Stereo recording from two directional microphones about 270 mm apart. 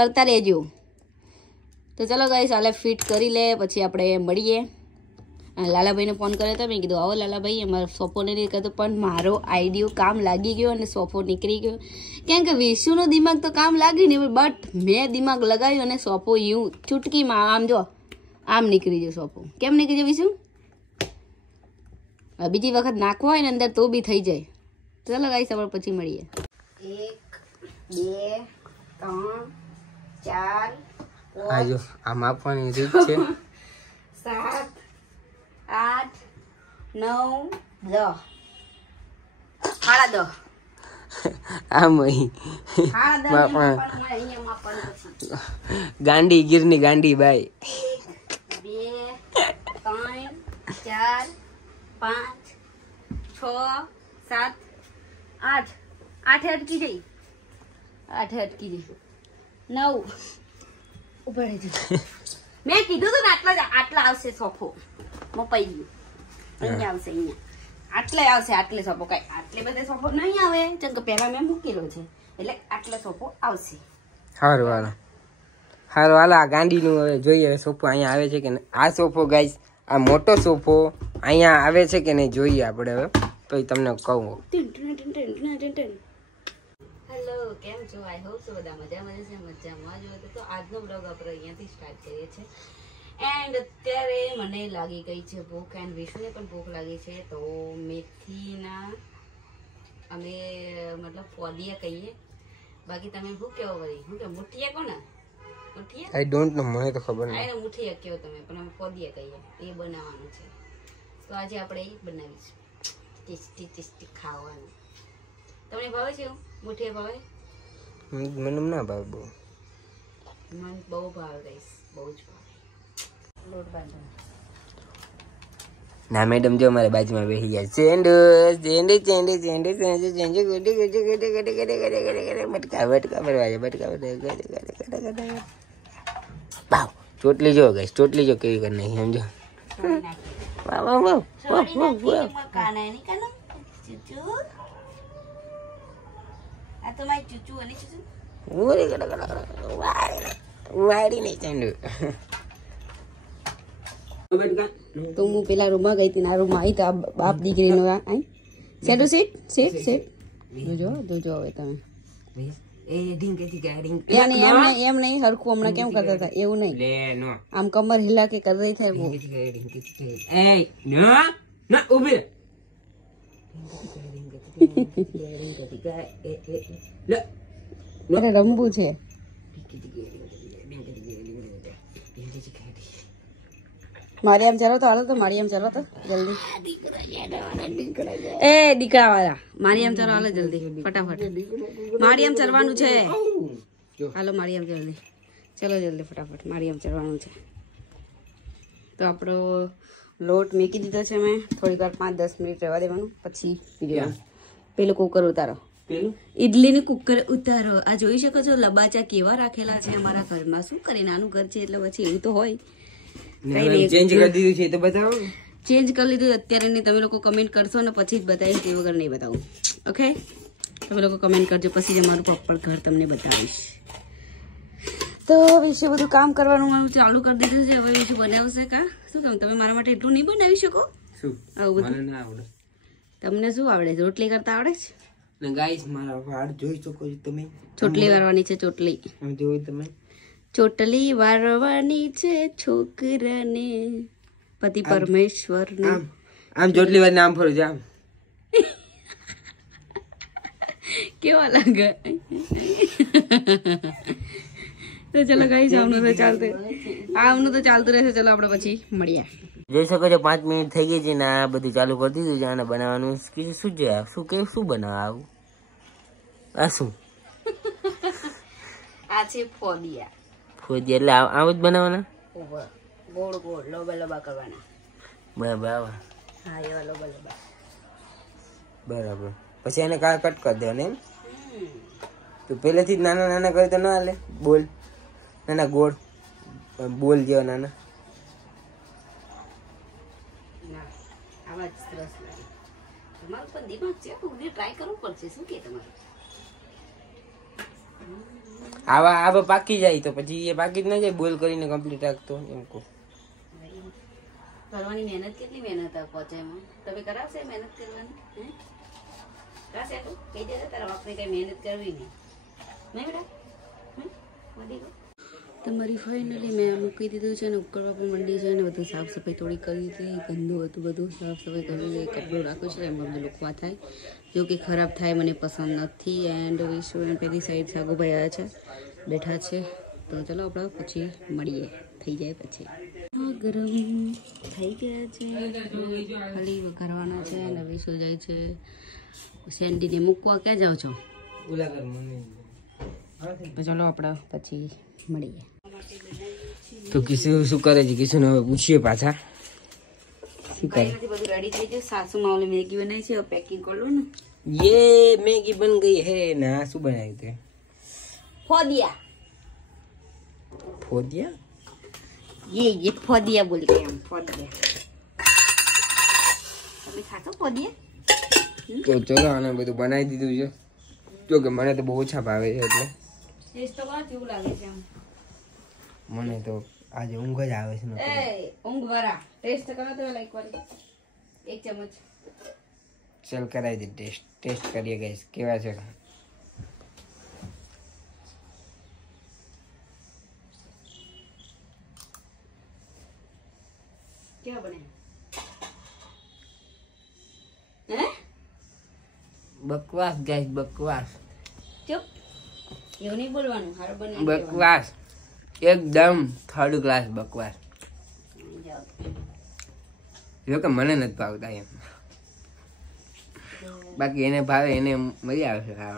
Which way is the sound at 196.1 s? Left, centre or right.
Left.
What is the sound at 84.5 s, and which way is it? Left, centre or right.
A woman's voice, left.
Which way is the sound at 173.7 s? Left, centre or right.
Centre.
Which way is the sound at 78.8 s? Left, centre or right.
Centre.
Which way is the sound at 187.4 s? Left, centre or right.
Centre.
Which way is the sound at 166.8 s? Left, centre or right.
Right.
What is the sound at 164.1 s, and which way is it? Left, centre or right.
Speech, centre.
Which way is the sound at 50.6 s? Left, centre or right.
Centre.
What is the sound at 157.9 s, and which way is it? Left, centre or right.
A woman's voice, centre.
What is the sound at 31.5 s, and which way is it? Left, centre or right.
Speech, centre.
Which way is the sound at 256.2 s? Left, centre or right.
Centre.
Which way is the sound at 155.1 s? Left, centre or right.
Centre.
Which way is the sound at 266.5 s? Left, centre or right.
Centre.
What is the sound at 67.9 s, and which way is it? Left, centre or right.
A woman's voice, centre.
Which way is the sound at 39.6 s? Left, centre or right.
Centre.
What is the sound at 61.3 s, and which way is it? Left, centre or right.
A man's voice, left.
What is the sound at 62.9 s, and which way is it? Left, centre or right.
A woman's voice, centre.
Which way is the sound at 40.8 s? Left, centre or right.
Centre.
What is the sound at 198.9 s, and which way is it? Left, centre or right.
Speech, left.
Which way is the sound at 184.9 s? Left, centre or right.
Centre.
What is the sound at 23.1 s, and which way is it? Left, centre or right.
Speech, centre.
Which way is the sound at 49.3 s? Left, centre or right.
Left.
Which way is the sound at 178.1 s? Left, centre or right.
Centre.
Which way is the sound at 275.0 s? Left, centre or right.
Centre.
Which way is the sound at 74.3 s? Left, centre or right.
Centre.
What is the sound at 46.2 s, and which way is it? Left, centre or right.
A man's voice, left.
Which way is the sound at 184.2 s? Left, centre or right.
Centre.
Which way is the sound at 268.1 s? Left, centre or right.
Centre.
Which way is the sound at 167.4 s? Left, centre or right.
Centre.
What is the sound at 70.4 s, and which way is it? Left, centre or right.
Speech, centre.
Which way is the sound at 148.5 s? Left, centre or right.
Centre.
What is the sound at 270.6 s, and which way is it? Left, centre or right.
Speech, centre.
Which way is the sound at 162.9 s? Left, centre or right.
Right.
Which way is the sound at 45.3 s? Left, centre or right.
Left.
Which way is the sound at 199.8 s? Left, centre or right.
Centre.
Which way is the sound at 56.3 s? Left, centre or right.
Centre.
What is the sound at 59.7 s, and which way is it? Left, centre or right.
A woman's voice, centre.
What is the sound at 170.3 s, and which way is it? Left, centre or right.
Speech, left.